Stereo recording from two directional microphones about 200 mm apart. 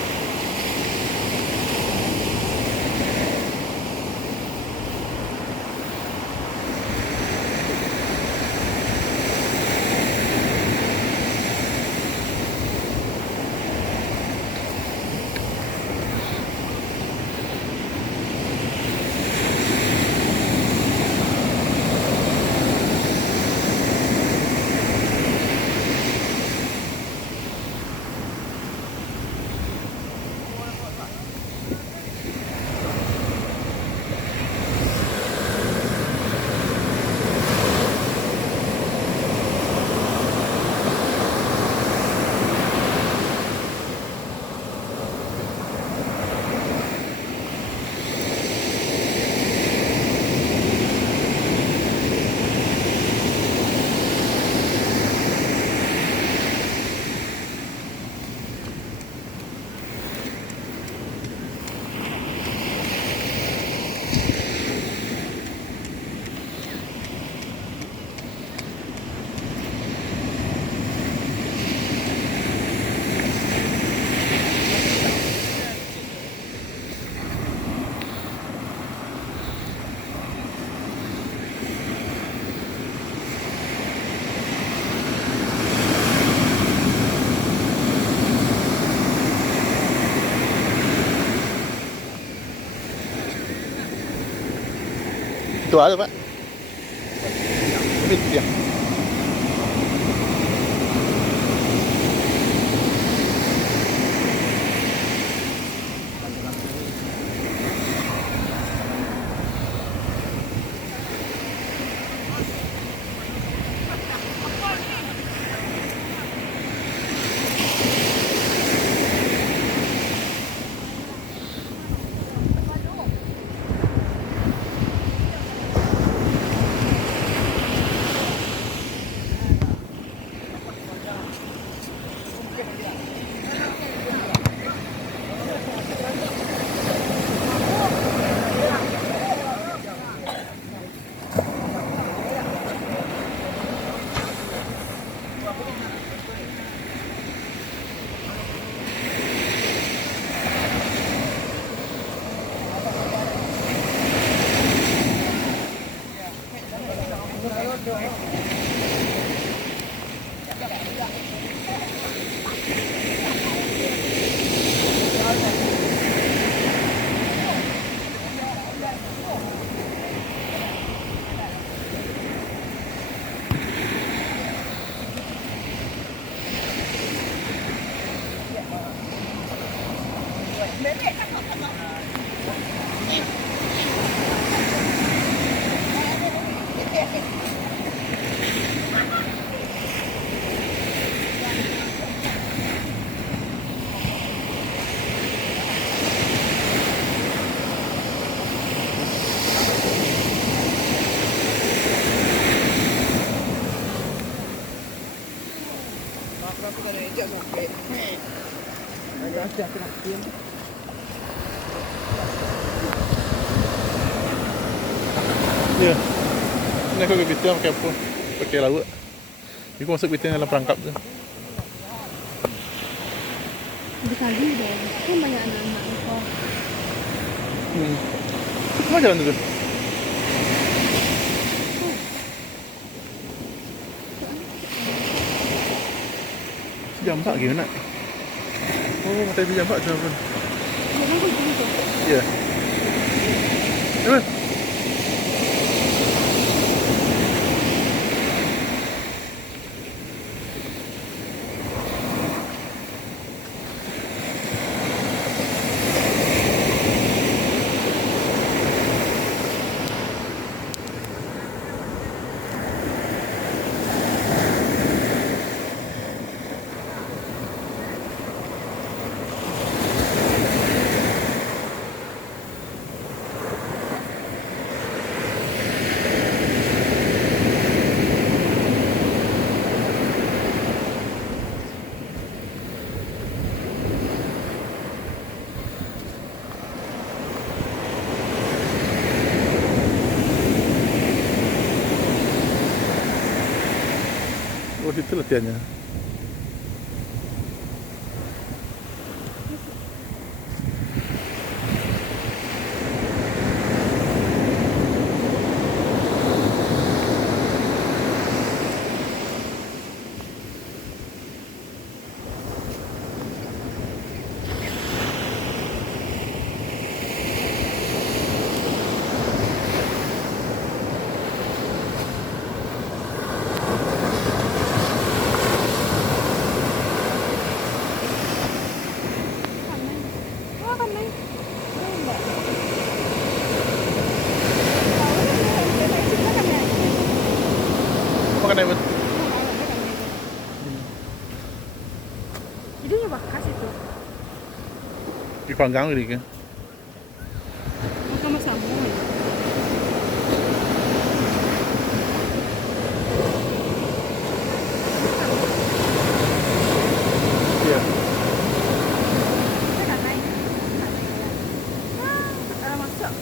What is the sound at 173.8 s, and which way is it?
Waves, 55° left (ahead or behind).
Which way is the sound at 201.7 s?
55° left (ahead or behind).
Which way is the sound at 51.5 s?
45° left (ahead or behind).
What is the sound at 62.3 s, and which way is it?
Waves, 40° left (ahead or behind).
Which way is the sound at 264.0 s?
45° left (ahead or behind).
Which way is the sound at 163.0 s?
60° left (ahead or behind).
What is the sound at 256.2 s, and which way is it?
Waves, 55° left (ahead or behind).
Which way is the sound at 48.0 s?
60° left (ahead or behind).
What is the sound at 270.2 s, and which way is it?
Vehicle, 50° left (ahead or behind).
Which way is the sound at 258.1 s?
35° left (ahead or behind).